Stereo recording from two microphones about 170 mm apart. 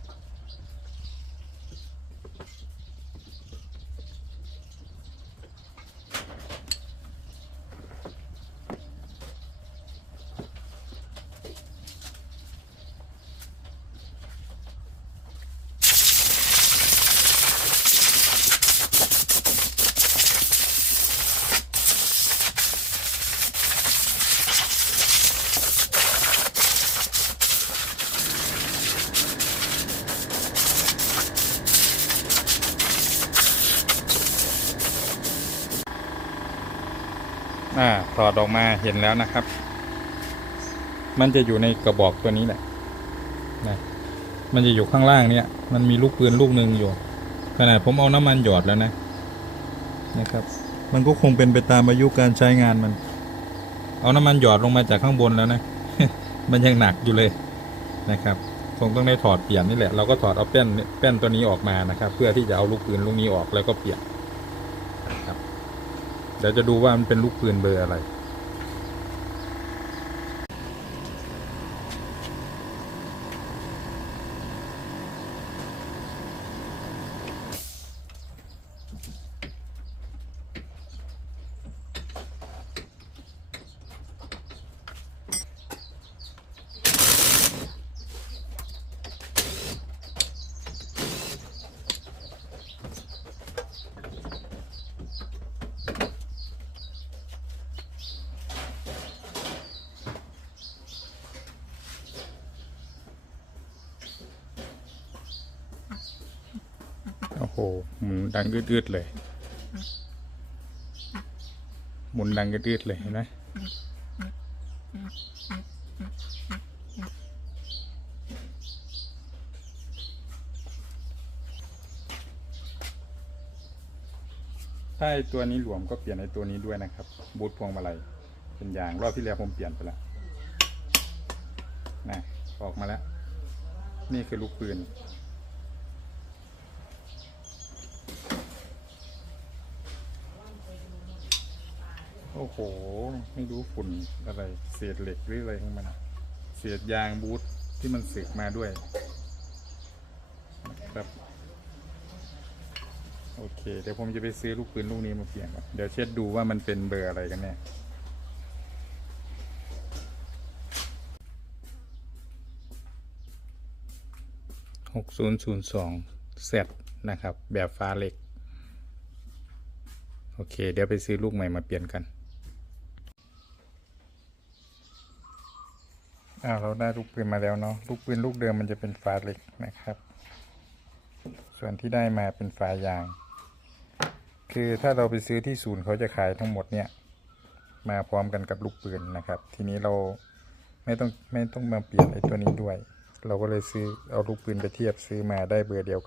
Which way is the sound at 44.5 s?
30° right (ahead or behind).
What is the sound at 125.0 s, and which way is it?
Speech, 15° right (ahead or behind).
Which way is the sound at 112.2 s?
5° left (ahead or behind).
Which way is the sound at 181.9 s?
10° right (ahead or behind).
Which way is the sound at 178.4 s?
10° right (ahead or behind).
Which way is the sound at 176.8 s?
Centre (ahead or behind).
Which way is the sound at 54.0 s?
40° right (ahead or behind).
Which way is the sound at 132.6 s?
15° right (ahead or behind).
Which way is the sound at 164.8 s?
5° right (ahead or behind).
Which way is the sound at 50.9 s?
45° right (ahead or behind).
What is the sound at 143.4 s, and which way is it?
Speech, 5° right (ahead or behind).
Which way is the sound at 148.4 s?
10° right (ahead or behind).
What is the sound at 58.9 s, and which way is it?
Speech, 35° right (ahead or behind).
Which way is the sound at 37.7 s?
10° right (ahead or behind).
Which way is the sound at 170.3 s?
Centre (ahead or behind).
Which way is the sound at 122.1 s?
40° left (ahead or behind).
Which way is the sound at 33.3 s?
10° left (ahead or behind).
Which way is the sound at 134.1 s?
10° right (ahead or behind).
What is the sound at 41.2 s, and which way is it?
Speech, 15° right (ahead or behind).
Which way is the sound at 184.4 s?
10° right (ahead or behind).